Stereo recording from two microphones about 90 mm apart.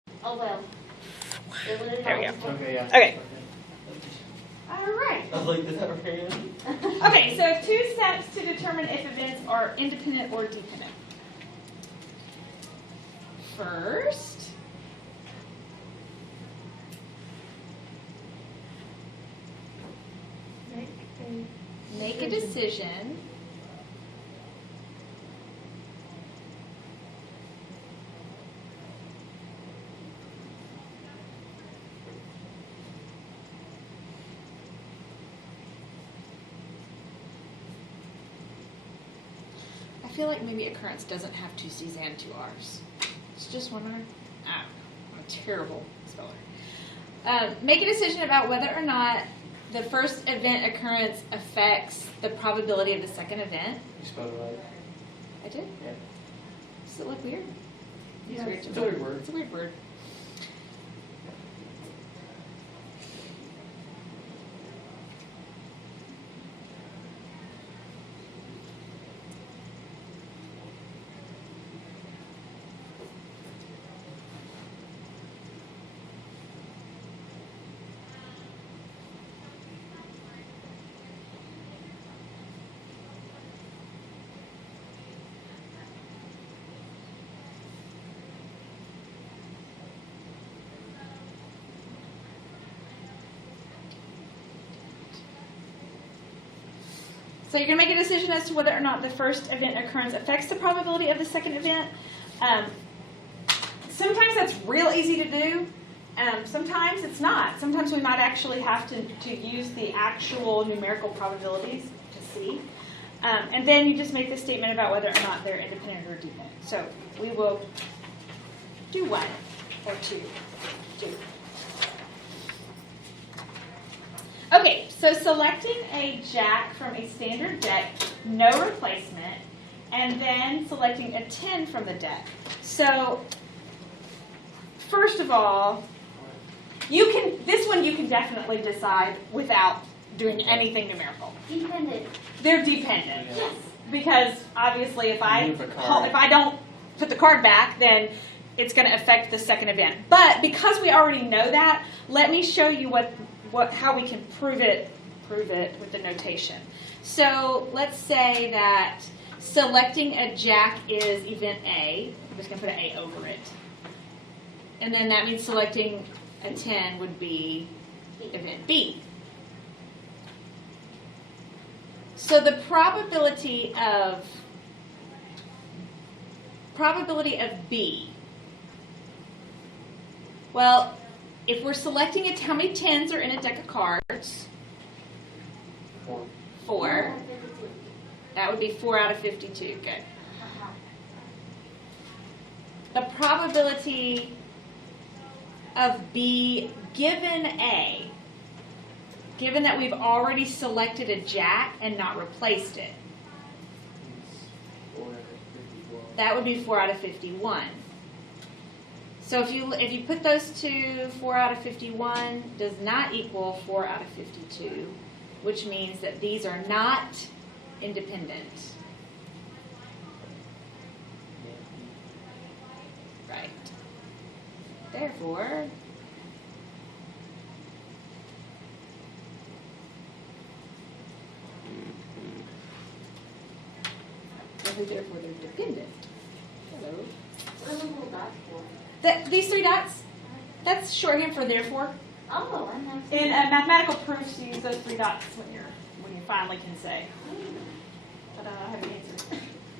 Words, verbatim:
Oh, well. There we go. Okay, yeah. Okay. All right. I was like, is that right? Okay, so two steps to determine if events are independent or dependent. First, make a, make a decision I feel like maybe occurrence doesn't have two C's and two R's. It's just one R. I don't know. I'm a terrible speller. Um, make a decision about whether or not the first event occurrence affects the probability of the second event. You spelled it right. I did? Yeah. Does it look weird? Yeah, it's, it's a weird word. It's a weird word. So you're going to make a decision as to whether or not the first event occurrence affects the probability of the second event. Um, sometimes that's real easy to do. Um, sometimes it's not. Sometimes we might actually have to, to use the actual numerical probabilities to see. Um, and then you just make the statement about whether or not they're independent or dependent. So we will do one or two. two. Okay, so selecting a jack from a standard deck, no replacement, and then selecting a ten from the deck. So, first of all, you can this one you can definitely decide without doing anything numerical. Dependent. They're dependent. Yes. Because obviously, if I if I don't put the card back, then it's going to affect the second event. But because we already know that, let me show you what. What, how we can prove it, prove it with the notation. So let's say that selecting a jack is event A. I'm just going to put an A over it. And then that means selecting a ten would be event B. So the probability of probability of B, well, if we're selecting it, how many tens are in a deck of cards? Four. Four. That would be four out of fifty-two. Good. The probability of B given A, given that we've already selected a jack and not replaced it, that would be four out of fifty-one. So if you if you put those two, four out of fifty-one does not equal four out of fifty-two, which means that these are not independent. Right. Therefore, therefore they're dependent. Hello. What are the little dots for? The, these three dots, that's shorthand for therefore. Oh, I know. In uh, mathematical proofs, you use those three dots when you're when you finally can say, ta-da, I have an answer.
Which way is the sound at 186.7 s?
50° left (ahead or behind).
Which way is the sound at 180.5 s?
50° left (ahead or behind).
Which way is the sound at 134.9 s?
45° left (ahead or behind).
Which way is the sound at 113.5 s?
40° left (ahead or behind).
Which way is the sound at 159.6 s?
50° left (ahead or behind).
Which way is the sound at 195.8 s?
50° left (ahead or behind).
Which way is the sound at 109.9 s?
45° left (ahead or behind).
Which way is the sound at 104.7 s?
40° left (ahead or behind).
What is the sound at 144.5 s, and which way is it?
A woman's voice, 40° left (ahead or behind).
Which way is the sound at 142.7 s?
40° left (ahead or behind).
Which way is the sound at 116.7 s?
50° left (ahead or behind).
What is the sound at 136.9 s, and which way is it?
A woman's voice, 35° left (ahead or behind).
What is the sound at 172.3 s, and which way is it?
A woman's voice, 50° left (ahead or behind).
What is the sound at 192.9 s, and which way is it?
A woman's voice, 50° left (ahead or behind).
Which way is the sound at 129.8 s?
45° left (ahead or behind).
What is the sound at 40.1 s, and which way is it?
A woman's voice, 50° left (ahead or behind).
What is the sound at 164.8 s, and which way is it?
A woman's voice, 55° left (ahead or behind).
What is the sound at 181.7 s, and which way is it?
A woman's voice, 50° left (ahead or behind).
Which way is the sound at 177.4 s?
50° left (ahead or behind).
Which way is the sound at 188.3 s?
50° left (ahead or behind).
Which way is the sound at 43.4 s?
50° left (ahead or behind).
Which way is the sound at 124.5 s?
50° left (ahead or behind).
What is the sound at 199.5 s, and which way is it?
A woman's voice, 50° left (ahead or behind).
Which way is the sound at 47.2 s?
50° left (ahead or behind).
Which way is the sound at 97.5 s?
50° left (ahead or behind).